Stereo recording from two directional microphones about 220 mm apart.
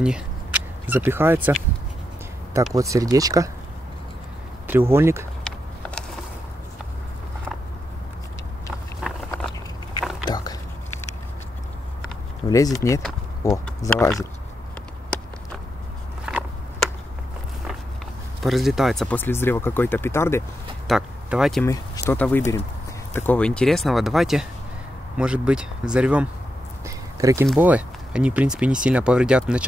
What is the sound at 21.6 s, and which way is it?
Speech, 15° left (ahead or behind).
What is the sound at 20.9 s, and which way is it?
Speech, 5° right (ahead or behind).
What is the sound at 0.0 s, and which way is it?
Speech, 5° right (ahead or behind).